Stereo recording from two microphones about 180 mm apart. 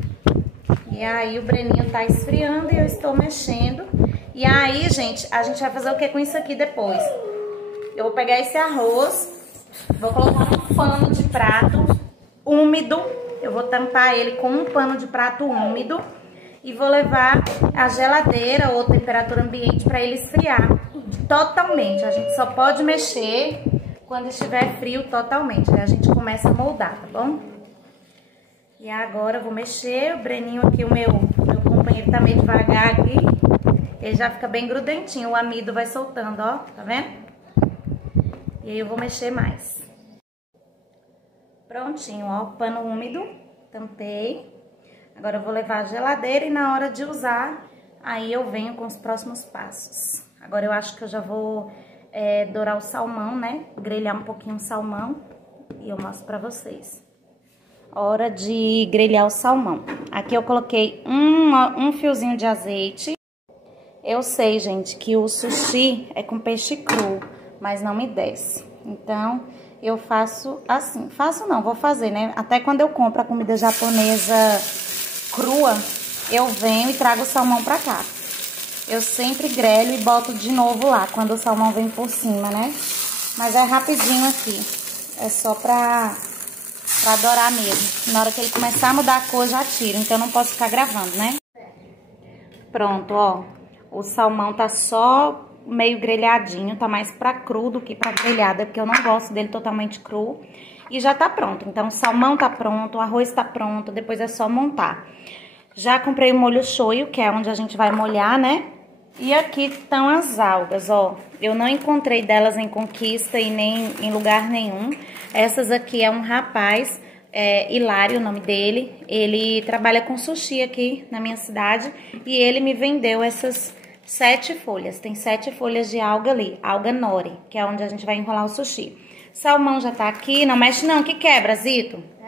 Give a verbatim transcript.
E aí o Breninho tá esfriando e eu estou mexendo. E aí, gente, a gente vai fazer o que com isso aqui depois? Eu vou pegar esse arroz, vou colocar um pano de prato úmido. Eu vou tampar ele com um pano de prato úmido e vou levar a geladeira ou temperatura ambiente para ele esfriar totalmente. A gente só pode mexer quando estiver frio totalmente. Aí a gente começa a moldar, tá bom? E agora eu vou mexer. O Breninho aqui, o meu, meu companheiro, tá meio devagar aqui. Ele já fica bem grudentinho. O amido vai soltando, ó. Tá vendo? E aí eu vou mexer mais. Prontinho, ó. Pano úmido. Tampei. Agora eu vou levar a geladeira e na hora de usar, aí eu venho com os próximos passos. Agora eu acho que eu já vou é, dourar o salmão, né? Grelhar um pouquinho o salmão e eu mostro pra vocês. Hora de grelhar o salmão. Aqui eu coloquei um, um fiozinho de azeite. Eu sei, gente, que o sushi é com peixe cru, mas não me desce. Então, eu faço assim. Faço não, vou fazer, né? Até quando eu compro a comida japonesa crua, eu venho e trago o salmão pra cá. Eu sempre grelho e boto de novo lá, quando o salmão vem por cima, né? Mas é rapidinho aqui. É só pra... pra dourar mesmo. Na hora que ele começar a mudar a cor, já tiro. Então, eu não posso ficar gravando, né? Pronto, ó. O salmão tá só meio grelhadinho. Tá mais pra cru do que pra grelhada, porque eu não gosto dele totalmente cru. E já tá pronto. Então, o salmão tá pronto, o arroz tá pronto. Depois é só montar. Já comprei o molho shoyu, que é onde a gente vai molhar, né? E aqui estão as algas, ó. Eu não encontrei delas em Conquista e nem em lugar nenhum. Essas aqui é um rapaz, é, Hilário, o nome dele. Ele trabalha com sushi aqui na minha cidade. E ele me vendeu essas sete folhas. Tem sete folhas de alga ali. Alga nori, que é onde a gente vai enrolar o sushi. Salmão já tá aqui. Não mexe não, que quebra, Zito.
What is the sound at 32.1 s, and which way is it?
A woman's voice, 15° left (ahead or behind).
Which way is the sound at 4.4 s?
Centre (ahead or behind).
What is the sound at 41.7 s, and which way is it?
A woman's voice, 5° right (ahead or behind).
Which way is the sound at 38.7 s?
5° right (ahead or behind).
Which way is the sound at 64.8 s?
25° right (ahead or behind).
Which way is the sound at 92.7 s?
10° left (ahead or behind).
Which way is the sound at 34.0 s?
Centre (ahead or behind).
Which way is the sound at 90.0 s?
5° right (ahead or behind).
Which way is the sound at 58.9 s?
35° right (ahead or behind).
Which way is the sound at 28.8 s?
10° left (ahead or behind).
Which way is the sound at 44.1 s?
15° left (ahead or behind).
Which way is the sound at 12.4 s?
10° left (ahead or behind).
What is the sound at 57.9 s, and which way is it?
A woman's voice, 5° right (ahead or behind).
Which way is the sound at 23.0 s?
5° right (ahead or behind).